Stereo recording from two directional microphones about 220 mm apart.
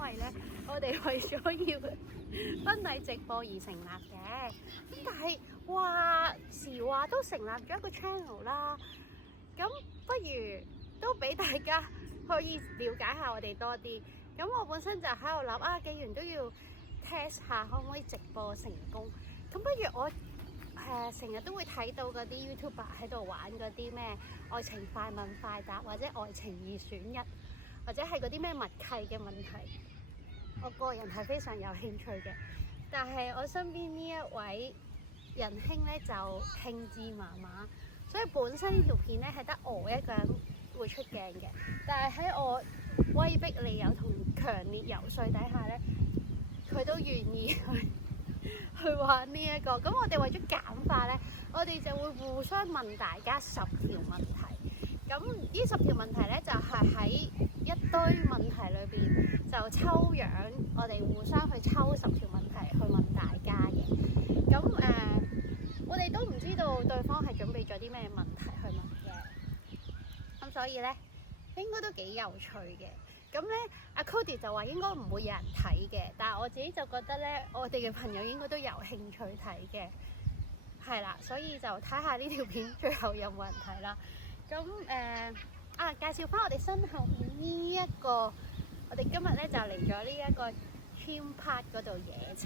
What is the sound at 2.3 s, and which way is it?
A child's voice, 10° right (ahead or behind).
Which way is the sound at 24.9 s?
10° right (ahead or behind).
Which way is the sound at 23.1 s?
10° right (ahead or behind).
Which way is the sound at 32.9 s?
10° right (ahead or behind).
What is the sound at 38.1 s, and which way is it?
Speech, 10° right (ahead or behind).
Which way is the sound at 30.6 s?
15° right (ahead or behind).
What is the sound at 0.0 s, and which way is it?
Boat, 10° right (ahead or behind).